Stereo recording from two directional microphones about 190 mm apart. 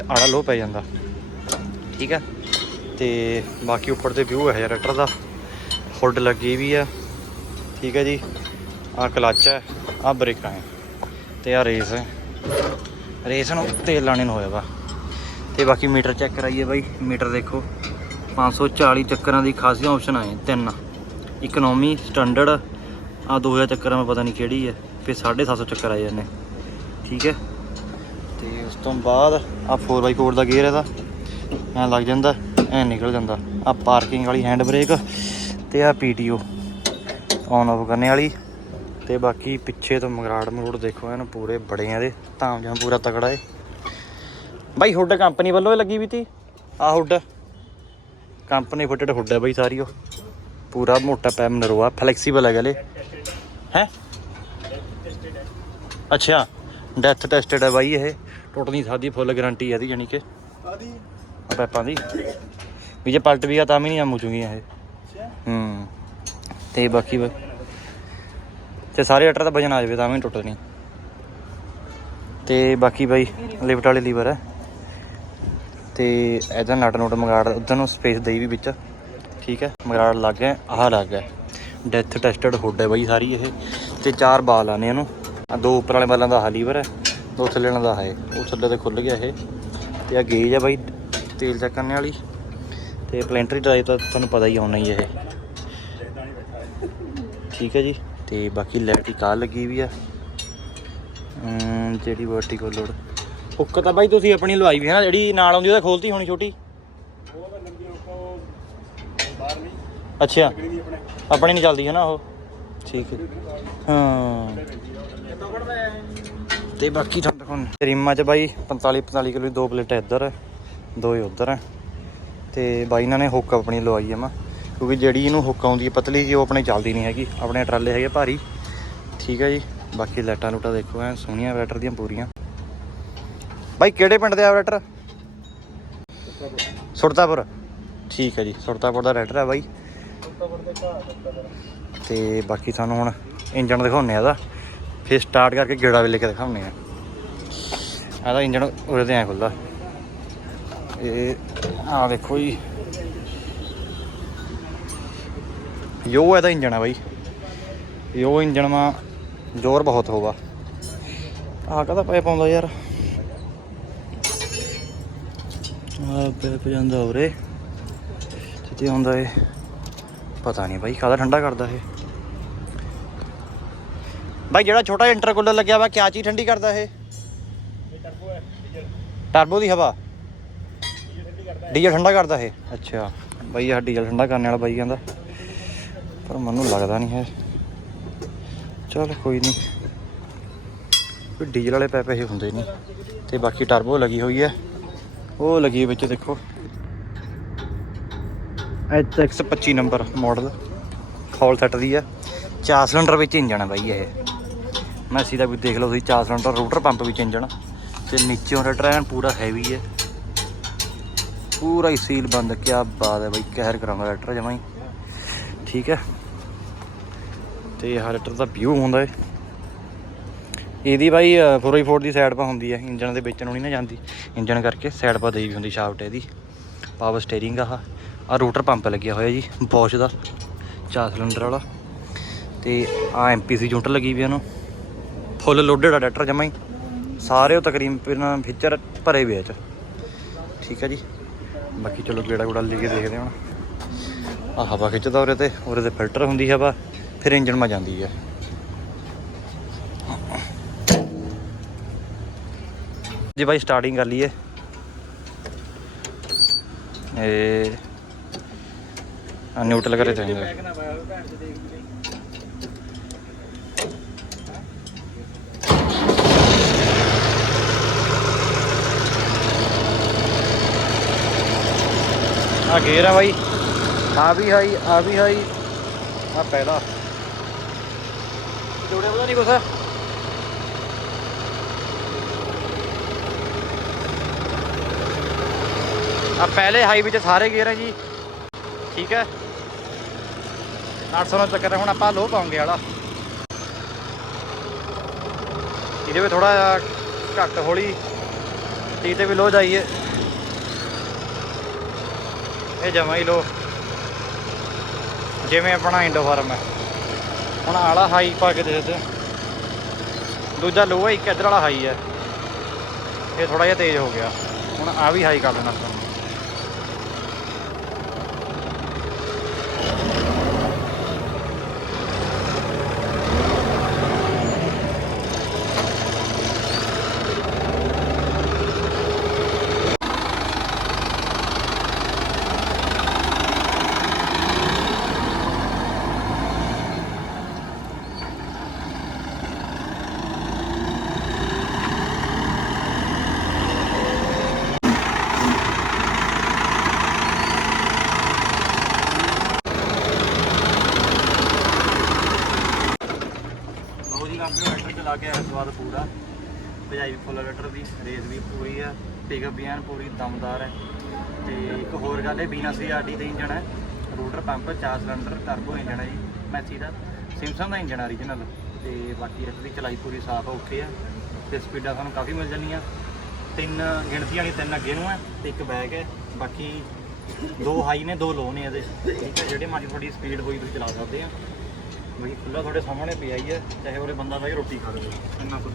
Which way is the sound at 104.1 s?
10° right (ahead or behind).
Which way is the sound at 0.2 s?
Centre (ahead or behind).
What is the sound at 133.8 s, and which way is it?
Speech, 15° left (ahead or behind).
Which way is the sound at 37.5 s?
10° left (ahead or behind).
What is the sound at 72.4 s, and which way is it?
Speech, 20° left (ahead or behind).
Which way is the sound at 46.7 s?
15° left (ahead or behind).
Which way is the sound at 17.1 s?
Centre (ahead or behind).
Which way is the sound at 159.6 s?
15° left (ahead or behind).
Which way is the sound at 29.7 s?
5° left (ahead or behind).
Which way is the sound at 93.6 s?
30° left (ahead or behind).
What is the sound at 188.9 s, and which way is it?
Speech, 10° left (ahead or behind).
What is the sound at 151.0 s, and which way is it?
Speech, 15° left (ahead or behind).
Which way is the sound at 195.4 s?
10° left (ahead or behind).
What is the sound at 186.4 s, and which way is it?
Speech, 15° left (ahead or behind).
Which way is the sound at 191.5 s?
10° left (ahead or behind).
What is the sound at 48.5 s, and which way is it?
Speech, 15° left (ahead or behind).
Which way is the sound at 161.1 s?
10° left (ahead or behind).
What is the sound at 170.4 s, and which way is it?
Speech, 15° left (ahead or behind).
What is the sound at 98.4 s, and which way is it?
Speech, 25° left (ahead or behind).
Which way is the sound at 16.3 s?
15° left (ahead or behind).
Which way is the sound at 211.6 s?
15° left (ahead or behind).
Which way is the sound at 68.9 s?
10° left (ahead or behind).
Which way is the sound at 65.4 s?
15° left (ahead or behind).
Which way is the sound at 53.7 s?
30° left (ahead or behind).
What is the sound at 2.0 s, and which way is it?
Speech, 5° left (ahead or behind).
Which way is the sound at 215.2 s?
10° left (ahead or behind).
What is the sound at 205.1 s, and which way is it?
Speech, 10° left (ahead or behind).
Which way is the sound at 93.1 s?
10° left (ahead or behind).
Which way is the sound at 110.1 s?
35° left (ahead or behind).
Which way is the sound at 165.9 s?
Centre (ahead or behind).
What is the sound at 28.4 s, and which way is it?
Speech, 20° left (ahead or behind).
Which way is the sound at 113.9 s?
30° left (ahead or behind).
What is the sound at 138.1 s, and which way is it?
Speech, 30° left (ahead or behind).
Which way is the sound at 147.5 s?
30° left (ahead or behind).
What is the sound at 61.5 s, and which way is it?
A man's voice, 10° left (ahead or behind).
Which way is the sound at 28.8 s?
35° left (ahead or behind).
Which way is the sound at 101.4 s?
5° left (ahead or behind).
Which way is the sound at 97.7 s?
35° left (ahead or behind).